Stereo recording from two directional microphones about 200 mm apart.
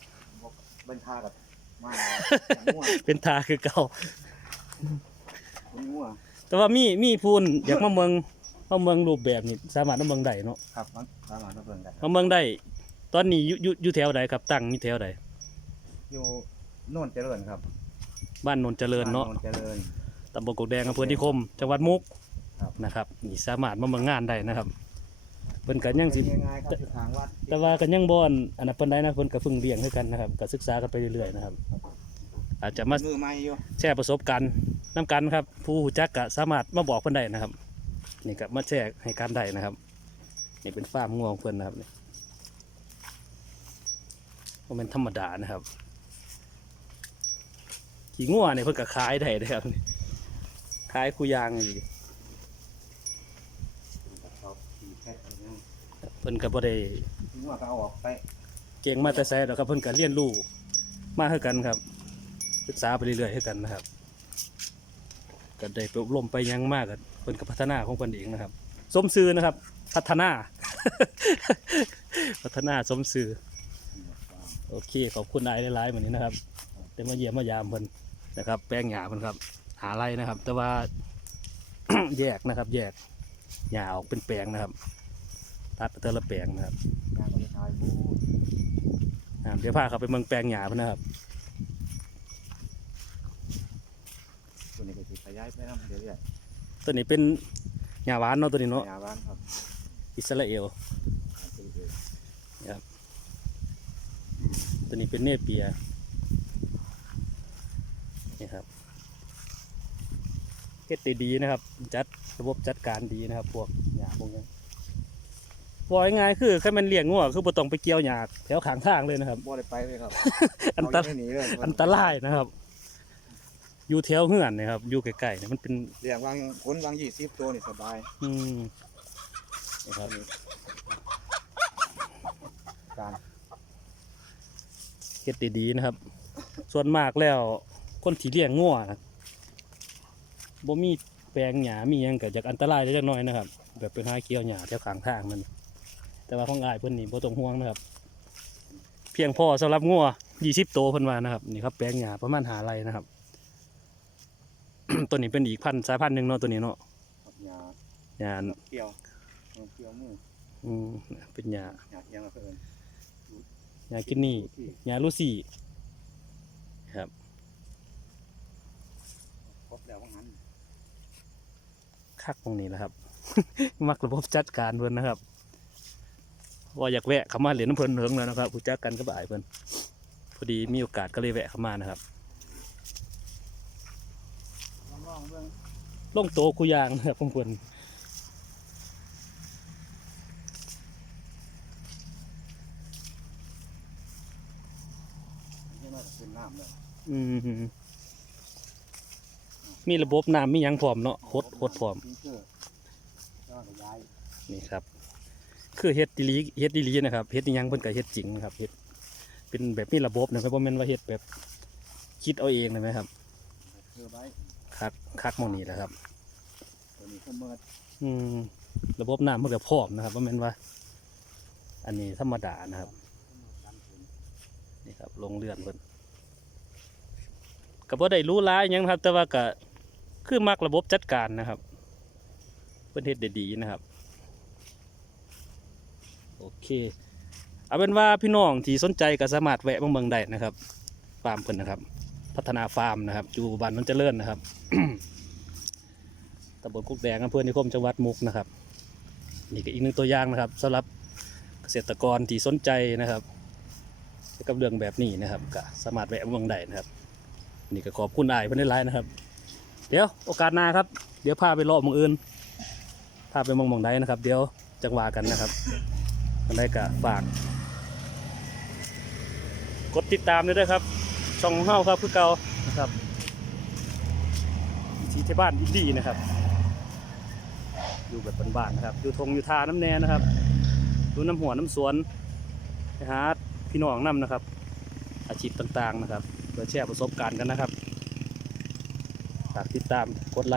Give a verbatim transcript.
เป็นทากับมาเป็นทาคือเก่าแต่ว่ามีมีพูนอยากมาเมืองมาเมืองรูปแบบนี้สามารถมาเมืองได้เนาะครับสามารถมาเมืองได้มาเมืองได้ตอนนี้อยู่อยู่แถวใดครับตั้งอยู่แถวใดอยู่โนนเจริญครับบ้านโนนเจริญเนาะตำบลกกแดงอำเภอนิคมจังหวัดมุกนะครับนี่สามารถมาเมืองงานได้นะครับเพิ่นกันยังสิแต่ว่ากันยังบ่อนอันนั้นเพิ่นได้นะเพิ่นก็เพิ่งเลี้ยงด้วยกันนะครับก็ศึกษากันไปเรื่อยๆนะครับอาจจะมาแชร์ประสบการณ์น้ำกันครับผู้รู้จักก็สามารถมาบอกเพิ่นได้นะครับนี่ก็มาแชร์ให้กันได้นะครับนี่เป็นฟาร์มงัวของเพิ่นนะครับนี่บ่แม่นธรรมดานะครับขี้งัวเนี่ยเพิ่นก็ขายได้นะครับขายคู่ยางนี่เพิ่นก็บ่ได้เก่งมาแต่ไสดอกครับเพิ่นก็เรียนรู้มาคือกันครับศึกษาไปเรื่อยๆคือกันนะครับก็ได้ไปอบรมไปยังมากกันเพิ่นก็พัฒนาของเพิ่นเองนะครับสมซื่อนะครับพัฒนา พัฒนาสมซื่อโอเคขอบคุณนายหลายๆเหมือนนี้นะครับได้มาเยี่ยมมายามเพิ่นนะครับแปลงหญ้าเพิ่นครับหาไรนะครับแต่ว่า แยกนะครับแยกหญ้าออกเป็นแปลงนะครับตัดแต่ละแปลงนะครับเดี๋ยวพาเขาไปเมืองแปลงหญ้าเพิ่นนะครับตัวนี้ก็สิขยายไปนำเรื่อยๆตัวนี้เป็นหญ้าหวานเนาะตัวนี้เนาะหญ้าหวานครับอิสราเอลครับตัวนี้เป็นเนเปียนี่ครับเฮ็ดดีๆนะครับจัดระบบจัดการดีนะครับพวกหญ้าพวกนี้บอกง่ายๆคือแค่มันเลี้ยงงัวคือบ่ต้องไปเกี่ยวหญ้าแถวข้างทางเลยนะครับบ่ได้ไปเลยครับอันตรายอันตรายนะครับอยู่แถวเฮือนนะครับอยู่ใกล้ๆเนี่ยมันเป็นเลี้ยงวางคนวางยี่สิบตัวนี่สบายอืมนี่ครับการเฮ็ดดีๆนะครับส่วนมากแล้วคนที่เลี้ยงงัวนะบ่มีแปลงหญ้ามีหยังก็จากอันตรายจักหน่อยนะครับแบบไปหาเกี่ยวหญ้าแถวข้างทางมันแต่ว่าของอ้ายเพิ่นนี่บ่ต้องห่วงนะครับเพียงพอสำหรับงัวยี่สิบตัวเพิ่นว่านะครับนี่ครับแปลงหญ้าประมาณห้าไร่นะครับ ตัวนี้เป็นอีกพันธุ์สายพันธุ์นึงเนาะตัวนี้เนาะหญ้าหญ้าเกี่ยวเกี่ยวมืออืมเป็นหญ้าหญ้าเกี่ยวเพิ่นหญ้ากินนี่หญ้าลูซี่ครับครบแล้วว่างั้นคักตรงนี้นะครับ มักระบบจัดการเพิ่นนะครับว่าอยากแวะเข้ามาเรียนน้ำเพลินเถิงเลยนะครับผู้จักกันก็บ่ายเพลินพอดีมีโอกาสก็เลยแวะเข้ามานะครับล่องโตคุยางนะครับพงเพลินอืมมีระบบน้ำมียังพร้อมเนาะโคตรโคตรพร้อมนี่ครับคือเฮ็ดดีลีเฮ็ดดีลีนะครับเฮ็ดยังเพิ่นก็เฮ็ดจริงนะครับเฮ็ดเป็นแบบมีระบบนะครับบ่แม่นว่าเฮ็ดแบบคิดเอาเองเลยไหมครับคักคักหม้องนี้แหละครับอืมระบบน้ำมันก็พร้อมนะครับบ่แม่นว่าอันนี้ธรรมดานะครับนี่ครับลงเรือนเพิ่นก็บ่ได้รู้ร้ายยังครับแต่ว่าก็คือมักระบบจัดการนะครับเพิ่นเฮ็ดได้ดีนะครับโอเคเอาเป็นว่าพี่น้องที่สนใจก็สามารถแวะมาเมืองได้นะครับฟาร์มเพิ่นนะครับพัฒนาฟาร์มนะครับอยู่บ้านนนเจริญนะครับ ตำบลกุกแดงอำเภอนิคมจังหวัดมุกนะครับนี่ก็อีกหนึ่งตัวอย่างนะครับสำหรับเกษตรกรที่สนใจนะครับเกี่ยวกับเรื่องแบบนี้นะครับก็สามารถแวะมาเมืองได้นะครับนี่ก็ขอบคุณอ้ายเพิ่นหลายๆนะครับเดี๋ยวโอกาสหน้าครับเดี๋ยวพาไปเลาะเมืองอื่นพาไปเมืองเมืองใดนะครับเดี๋ยวจังหวะกันนะครับอะไรก็ฝากกดติดตามด้วยครับช่องของเฮาครับคือเก่านะครับที่ที่บ้านดีๆนะครับอยู่แบบบ้านๆนะครับอยู่ทงอยู่ทาน้ำแน่นะครับดูน้ำหัวน้ำสวนไปหาพี่น้องนำนะครับอาชีพต่างๆนะครับเพื่อแชร์ประสบการณ์กันนะครับฝากติดตามกดไลค์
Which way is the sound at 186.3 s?
25° left (ahead or behind).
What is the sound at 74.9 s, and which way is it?
Speech, 20° left (ahead or behind).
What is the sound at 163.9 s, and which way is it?
Speech, 25° left (ahead or behind).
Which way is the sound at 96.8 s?
15° left (ahead or behind).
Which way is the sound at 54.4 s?
25° left (ahead or behind).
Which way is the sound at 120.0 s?
25° left (ahead or behind).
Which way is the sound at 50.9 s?
10° left (ahead or behind).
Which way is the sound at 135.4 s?
15° left (ahead or behind).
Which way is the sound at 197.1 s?
10° left (ahead or behind).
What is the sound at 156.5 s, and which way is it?
Speech, 15° left (ahead or behind).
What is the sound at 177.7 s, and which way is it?
Speech, 15° left (ahead or behind).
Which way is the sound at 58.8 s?
20° left (ahead or behind).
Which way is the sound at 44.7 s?
Centre (ahead or behind).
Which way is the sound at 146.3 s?
40° left (ahead or behind).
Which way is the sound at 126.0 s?
55° right (ahead or behind).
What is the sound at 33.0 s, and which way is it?
Speech, 50° right (ahead or behind).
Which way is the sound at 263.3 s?
20° left (ahead or behind).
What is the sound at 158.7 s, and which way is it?
Speech, 35° right (ahead or behind).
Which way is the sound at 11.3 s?
25° right (ahead or behind).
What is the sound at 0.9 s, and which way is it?
Speech, 25° right (ahead or behind).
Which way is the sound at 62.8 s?
10° left (ahead or behind).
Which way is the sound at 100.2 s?
20° left (ahead or behind).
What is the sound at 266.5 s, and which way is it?
Speech, 15° left (ahead or behind).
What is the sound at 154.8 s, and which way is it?
Speech, 10° left (ahead or behind).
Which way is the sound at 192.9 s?
Centre (ahead or behind).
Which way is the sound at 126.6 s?
30° right (ahead or behind).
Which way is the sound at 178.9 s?
25° left (ahead or behind).